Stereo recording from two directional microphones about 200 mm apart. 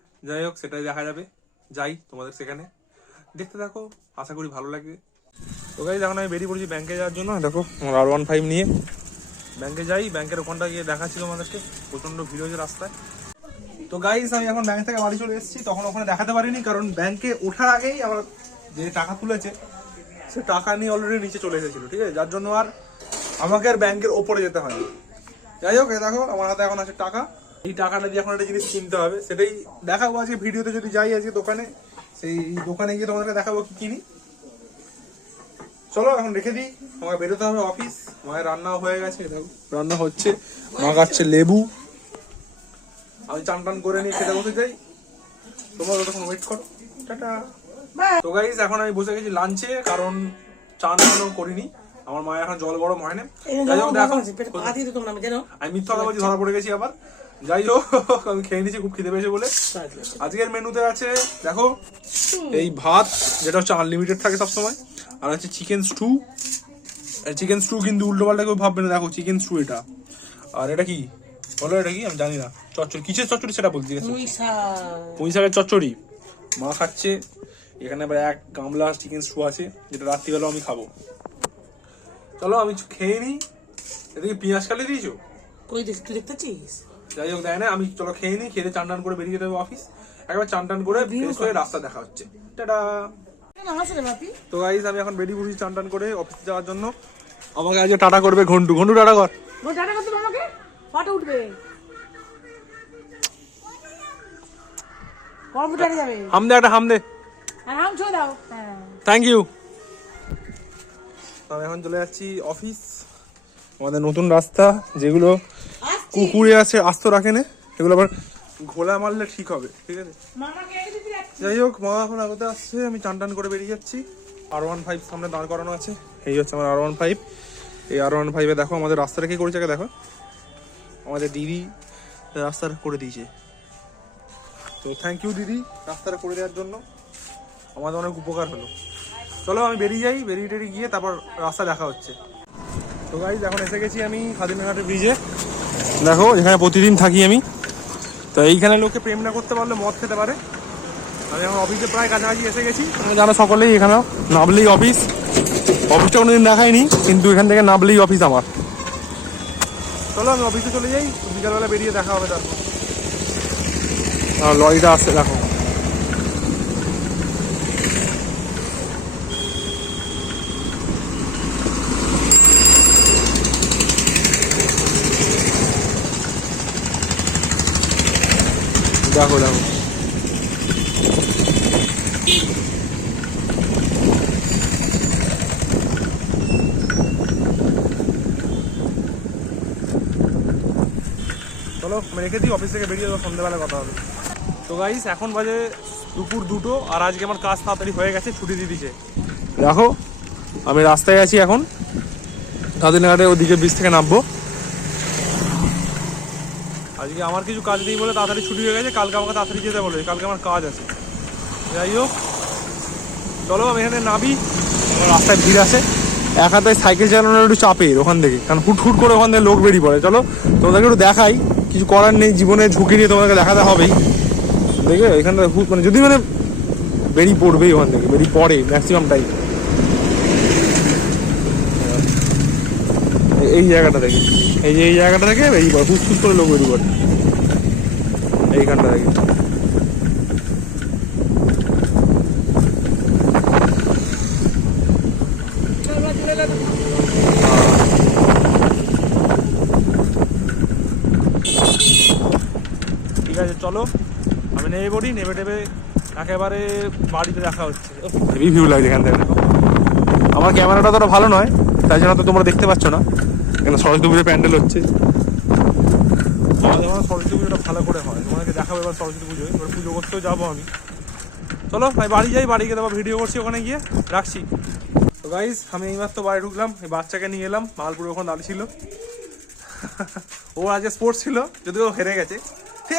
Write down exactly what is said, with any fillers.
যাই হোক সেটাই দেখা যাবে, যাই তোমাদের সেখানে দেখতে থাকো, আশা করি ভালো লাগবে। তো গাইস এখন আমি বেরিয়ে পড়েছি ব্যাংকে যাওয়ার জন্য। দেখো আমার আর ওয়ান ফাইভ নিয়ে ব্যাংকে যাই, ব্যাংকের ওখানটা গিয়ে দেখাচ্ছি তোমাদেরকে, প্রচন্ড ভিড় হয়েছে রাস্তায়। তো গাইস আমি এখন ব্যাংক থেকে বাড়ি চলে এসেছি, তখন ওখানে দেখাতে পারিনি কারণ ব্যাংকে ওঠার আগেই আমার যে টাকা তুলেছে সে টাকা নিয়ে অলরেডি নিচে চলে এসেছিল, ঠিক আছে, যার জন্য আর আমাকে আর ব্যাংকের ওপরে যেতে হয়নি। যাই হোক দেখো আমার হাতে এখন আছে টাকা, এই টাকাটা দিয়ে এখন একটা জিনিস কিনতে হবে, সেটাই দেখাবো আজকে ভিডিওতে। যদি যাই আজকে দোকানে, সেই দোকানে গিয়ে তোমাদেরকে দেখাবো কি কিনি। চলো এখন রেখে দিই, আমাকে বেরোতে হবে অফিস। মায়ের রান্নাও হয়ে গেছে, দেখো রান্না হচ্ছে, মা কাটছে লেবু, আমি চান টান করে নিয়ে খেতে বসে যাই, তোমরা ততক্ষণ ওয়েট করো, টাটা। তো গাইস এখন আমি বসে গেছি লাঞ্চে, কারণ চান টানও করিনি, আমার মায়ের এখন জল গরম হয় না। যাই হোক দেখো আমি মিথ্যা কথা বলছি, ধরা পড়ে গেছি আবার। যাই হোক আমি খেয়ে নিচ্ছি, খুব খিদে পেয়েছে বলে। আজকের মেনুতে আছে দেখো এই ভাত, যেটা হচ্ছে আনলিমিটেড থাকে সবসময়, আর হচ্ছে চিকেন স্টু। চিকেন স্টু কিন্তু উল্টো পাল্টা কেউ ভাববে না, দেখো চিকেন স্টু এটা। আর এটা কি বলো, এটা কি আমি জানি না, চচ্চড়ি, কিসের চচ্চড়ি সেটা বলছি, পুঁই শাকের চচ্চড়ি মা খাচ্ছে। এখানে আবার এক গামলা চিকেন স্টু আছে, যেটা রাত্রিবেলা আমি খাবো। চলো আমি খেয়ে নিই। এদিকে পেঁয়াজ কালি দিয়েছো, কই তুই দেখতেছিস? যাই হোক দেয় না, আমি চলো খেয়ে নিই, খেয়ে চান টান করে বেরিয়ে যেতে হবে অফিস। একবার চান টান করে ফ্রেশ হয়ে রাস্তা দেখা হচ্ছে, টাটা। তো গাইস আমি এখন বেরিয়ে পড়ছি চান টান করে অফিসে যাওয়ার জন্য। আমাকে আজকে টাটা করবে ঘন্টু, ঘন্টু টাটা কর। টাটা করতে আমাকে ফটো উঠবে, কম্পিউটারে যাবে, হাম দে একটা হাম দে, আর হাম ছুঁয়ে দাও, হ্যাঁ থ্যাংক ইউ। আমি এখন চলে যাচ্ছি অফিস। আমাদের নতুন রাস্তা, যেগুলো কুকুরে আছে আস্ত রাখে না, এগুলো আবার ঘোলা মারলে ঠিক হবে, ঠিক আছে। যাই হোক মা এখন আগতে আসছে, আমি চান টান করে বেরিয়ে যাচ্ছি। আর ওয়ান ফাইভ সামনে দাঁড় করানো আছে, এই হচ্ছে আমার আর ওয়ান ফাইভ। এই আর ওয়ান ফাইভে দেখো আমাদের রাস্তাটা কি করেছে, দেখো আমাদের দিদি রাস্তাটা করে দিয়েছে, তো থ্যাংক ইউ দিদি রাস্তাটা করে দেওয়ার জন্য, আমাদের অনেক উপকার হলো। চলো আমি বেরিয়ে যাই, বেরিয়ে টেরিয়ে গিয়ে তারপর রাস্তা দেখা হচ্ছে। তো গাইস এখন এসে গেছি আমি খাদিমঘাটের ব্রিজে, দেখো এখানে প্রতিদিন থাকি আমি। তো এইখানে লোকে প্রেম না করতে পারলে মদ খেতে পারে। আমি এখন অফিসে প্রায় কাছাকাছি এসে গেছি, জানো সকলেই এখানে নামলেই অফিস। অফিসটা কোনোদিন দেখায়নি, কিন্তু এখান থেকে নামলেই অফিস আমার। চলো আমি অফিসে চলে যাই, বিকালবেলা বেরিয়ে দেখা হবে তারপর। লরিটা আসছে দেখো, দেখো দেখো চলো আমি রেখে দিই, অফিস থেকে বেরিয়ে যাবো, সন্ধ্যাবেলা কথা হবে। তো গাইস এখন বাজে দুপুর দুটো, আর আজকে আমার কাজ তাড়াতাড়ি হয়ে গেছে, ছুটি দিয়ে দিয়েছে। দেখো আমি রাস্তায় আছি এখন, খাদিমঘাটে ওদিকে ব্রিজ থেকে নামবো। আজকে আমার কিছু কাজ নেই বলে তাড়াতাড়ি ছুটি হয়ে গেছে, কালকে আমাকে তাড়াতাড়ি যেতে বলে, কালকে আমার কাজ আছে। যাই হোক চলো আমি এখানে নামি, রাস্তায় ভিড় আছে, এক হাতে সাইকেল চালানোর একটু চাপের ওখান থেকে, কারণ হুট হুট করে ওখান থেকে লোক বেরিয়ে পড়ে। চলো তোমাদেরকে একটু দেখাই, কিছু করার নেই, জীবনে ঝুঁকি নিয়ে তোমাদেরকে দেখাতে হবেই। দেখে এখানটা হুট মানে যদি মানে বেরিয়ে পড়বেই ওখান থেকে, বেরিয়ে পড়ে ম্যাক্সিমাম টাইম এই জায়গাটা থেকে, এই যে এই জায়গাটা থেকে বেরিয়ে পড়ে, হুট হুট করে লোক বেরিয়ে পড়ে এইখানটা থেকে। ঠিক আছে চলো আমি নেমে পড়ি, নেমে টেবে একেবারে বাড়িতে দেখা হচ্ছে। হেভি ভিউ লাগছে এখান থেকে, আমার ক্যামেরাটা তো ভালো নয় তাই জন্য তো তোমরা দেখতে পাচ্ছ না, এখানে সরস্বতী পুজোর প্যান্ডেল হচ্ছে। আমাদের সরস্বতী পুজোটা ভালো করে হয়, তোমাদেরকে দেখাবো এবার সরস্বতী পুজোয়, এবার পুজো করতেও যাবো আমি। চলো ভাই বাড়ি যাই, বাড়ি গিয়ে তারপর ভিডিও করছি ওখানে গিয়ে, রাখছি। তো গাইস আমি এইবার তো বাড়ি ঢুকলাম, এই বাচ্চাকে নিয়ে এলাম, মালপুরে ওখানে দাঁড়িয়ে ছিল, ও আজকে স্পোর্টস ছিল যদিও হেরে গেছে, ঠিক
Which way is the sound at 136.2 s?
15° right (ahead or behind).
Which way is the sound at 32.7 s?
10° right (ahead or behind).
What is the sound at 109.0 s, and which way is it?
Speech, centre (ahead or behind).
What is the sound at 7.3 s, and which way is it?
Speech, 15° left (ahead or behind).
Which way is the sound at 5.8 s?
5° right (ahead or behind).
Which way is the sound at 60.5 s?
10° right (ahead or behind).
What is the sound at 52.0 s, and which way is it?
A man's voice, 10° right (ahead or behind).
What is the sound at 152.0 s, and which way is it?
Speech, 15° right (ahead or behind).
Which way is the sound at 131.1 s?
Centre (ahead or behind).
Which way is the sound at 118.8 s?
Centre (ahead or behind).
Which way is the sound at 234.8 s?
40° left (ahead or behind).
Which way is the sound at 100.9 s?
20° left (ahead or behind).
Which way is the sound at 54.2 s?
15° left (ahead or behind).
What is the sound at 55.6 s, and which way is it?
A man's voice, centre (ahead or behind).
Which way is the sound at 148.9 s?
15° right (ahead or behind).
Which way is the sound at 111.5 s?
15° right (ahead or behind).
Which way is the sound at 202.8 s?
20° left (ahead or behind).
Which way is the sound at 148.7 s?
35° right (ahead or behind).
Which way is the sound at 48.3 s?
10° right (ahead or behind).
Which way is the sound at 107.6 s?
25° left (ahead or behind).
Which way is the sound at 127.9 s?
10° right (ahead or behind).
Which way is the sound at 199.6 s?
15° left (ahead or behind).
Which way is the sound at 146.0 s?
15° left (ahead or behind).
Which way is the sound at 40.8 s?
15° right (ahead or behind).